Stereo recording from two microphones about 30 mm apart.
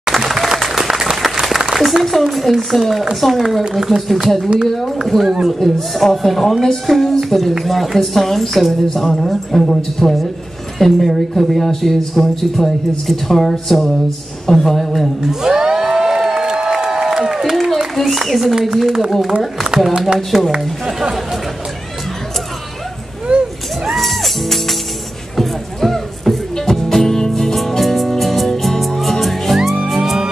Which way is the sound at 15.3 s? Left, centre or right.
Centre.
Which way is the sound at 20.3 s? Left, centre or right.
Centre.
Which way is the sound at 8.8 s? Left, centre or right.
Centre.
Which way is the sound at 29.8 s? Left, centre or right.
Centre.